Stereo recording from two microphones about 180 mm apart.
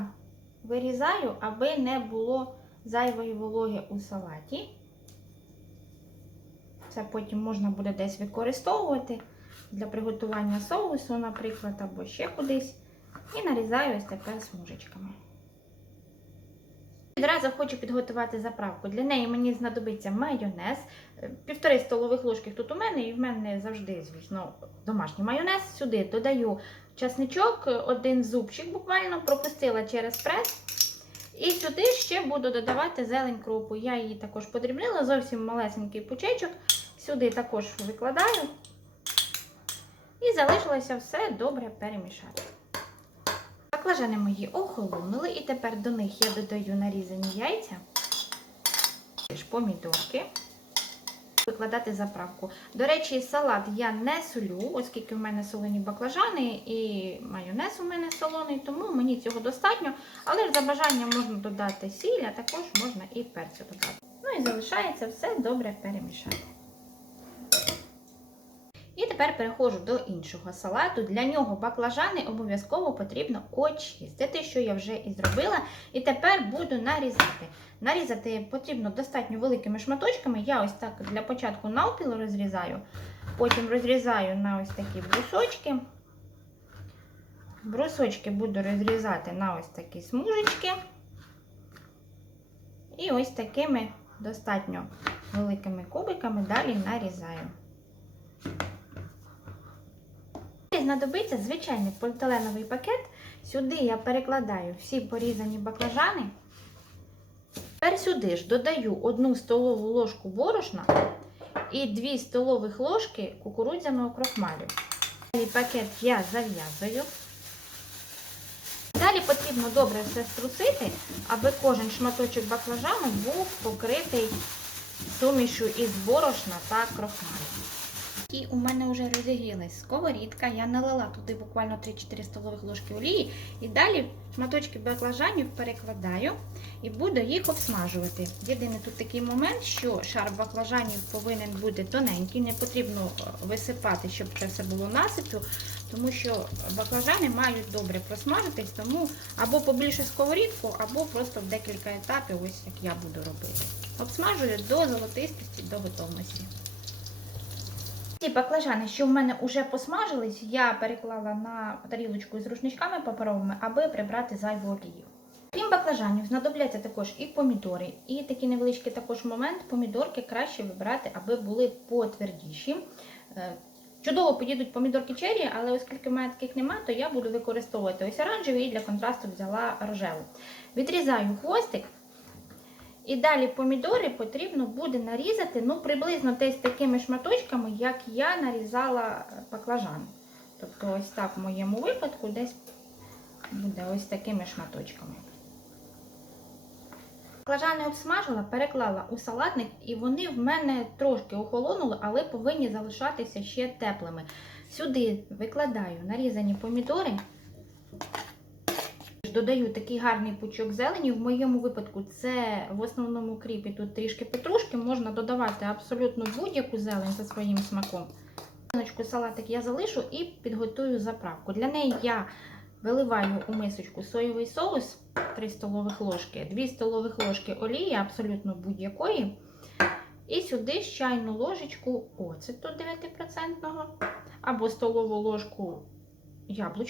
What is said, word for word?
вирізаю, аби не було зайвої вологи у салаті. Це потім можна буде десь використовувати для приготування соусу, наприклад, або ще кудись. І нарізаю ось тепер смужечками. Відразу хочу підготувати заправку. Для неї мені знадобиться майонез. Півтори столових ложки тут у мене, і в мене завжди, звісно, домашній майонез. Сюди додаю часничок, один зубчик буквально, пропустила через прес. І сюди ще буду додавати зелень кропу. Я її також подрібнила, зовсім малесенький пучечок. Сюди також викладаю. І залишилося все добре перемішати. Баклажани мої охолонули, і тепер до них я додаю нарізані яйця, помідорки, викладати заправку. До речі, салат я не солю, оскільки в мене солені баклажани і майонез у мене солоний, тому мені цього достатньо, але за бажанням можна додати сіль, а також можна і перцю додати. Ну і залишається все добре перемішати. І тепер переходжу до іншого салату. Для нього баклажани обов'язково потрібно очистити, що я вже і зробила. І тепер буду нарізати. Нарізати потрібно достатньо великими шматочками. Я ось так для початку навпіл розрізаю, потім розрізаю на ось такі брусочки. Брусочки буду розрізати на ось такі смужечки. І ось такими достатньо великими кубиками далі нарізаю. Знадобиться звичайний поліетиленовий пакет. Сюди я перекладаю всі порізані баклажани. Тепер сюди ж додаю одну столову ложку борошна і дві столових ложки кукурудзяного крохмалю. Далі пакет я зав'язую. Далі потрібно добре все струсити, аби кожен шматочок баклажану був покритий сумішю із борошна та крохмалю. І у мене вже розігрілась сковорідка, я налила туди буквально три-чотири столових ложки олії. І далі шматочки баклажанів перекладаю і буду їх обсмажувати. Єдиний тут такий момент, що шар баклажанів повинен бути тоненький, не потрібно висипати, щоб це все було насип'ю, тому що баклажани мають добре просмажитись, тому або побільше сковорідку, або просто в декілька етапів, ось як я буду робити. Обсмажую до золотистості, до готовності. Ці баклажани, що в мене вже посмажились, я переклала на тарілочку з рушничками паперовими, аби прибрати зайву олію. Крім баклажанів, знадобляться також і помідори. І такий невеличкий також момент, помідорки краще вибирати, аби були потвердіші. Чудово підійдуть помідорки черрі, але оскільки в мене таких немає, то я буду використовувати ось оранжеві, і для контрасту взяла рожеву. Відрізаю хвостик. І далі помідори потрібно буде нарізати, ну, приблизно десь такими шматочками, як я нарізала баклажани. Тобто ось так в моєму випадку десь буде ось такими шматочками. Баклажани обсмажила, переклала у салатник, і вони в мене трошки охолонули, але повинні залишатися ще теплими. Сюди викладаю нарізані помідори. Додаю такий гарний пучок зелені, в моєму випадку це в основному кріп, і тут трішки петрушки, можна додавати абсолютно будь-яку зелень за своїм смаком. Мисочку салатик я залишу і підготую заправку. Для неї я виливаю у мисочку соєвий соус, три столових ложки, дві столових ложки олії, абсолютно будь-якої, і сюди чайну ложечку оцету дев'ять відсотків або столову ложку яблучного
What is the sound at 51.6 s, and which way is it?
A woman's voice, centre (ahead or behind).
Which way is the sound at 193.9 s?
5° left (ahead or behind).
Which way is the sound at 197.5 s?
5° left (ahead or behind).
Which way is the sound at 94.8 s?
Centre (ahead or behind).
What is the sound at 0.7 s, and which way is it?
A woman's voice, 15° right (ahead or behind).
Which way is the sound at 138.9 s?
65° right (ahead or behind).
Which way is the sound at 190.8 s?
10° left (ahead or behind).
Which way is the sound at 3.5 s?
15° right (ahead or behind).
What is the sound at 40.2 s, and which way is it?
Speech, centre (ahead or behind).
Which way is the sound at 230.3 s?
5° left (ahead or behind).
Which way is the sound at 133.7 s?
60° right (ahead or behind).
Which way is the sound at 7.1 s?
5° right (ahead or behind).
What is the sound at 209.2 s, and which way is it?
A woman's voice, 5° left (ahead or behind).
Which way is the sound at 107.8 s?
Centre (ahead or behind).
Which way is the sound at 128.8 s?
55° right (ahead or behind).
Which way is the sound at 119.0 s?
Centre (ahead or behind).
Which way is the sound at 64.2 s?
10° left (ahead or behind).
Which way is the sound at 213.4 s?
10° left (ahead or behind).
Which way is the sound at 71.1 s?
Centre (ahead or behind).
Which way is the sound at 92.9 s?
Centre (ahead or behind).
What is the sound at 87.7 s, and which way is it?
Speech, centre (ahead or behind).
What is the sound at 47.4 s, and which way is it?
Cutlery, centre (ahead or behind).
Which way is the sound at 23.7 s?
5° left (ahead or behind).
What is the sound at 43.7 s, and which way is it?
Speech, centre (ahead or behind).